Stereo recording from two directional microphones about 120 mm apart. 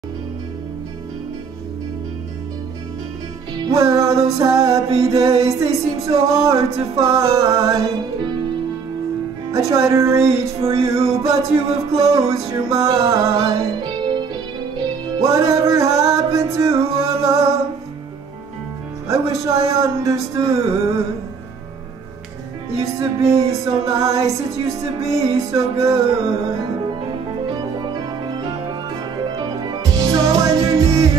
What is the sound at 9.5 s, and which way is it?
Music, 25° right (ahead or behind).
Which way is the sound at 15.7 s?
25° right (ahead or behind).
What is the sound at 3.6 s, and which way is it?
Music, 25° right (ahead or behind).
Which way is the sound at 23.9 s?
25° right (ahead or behind).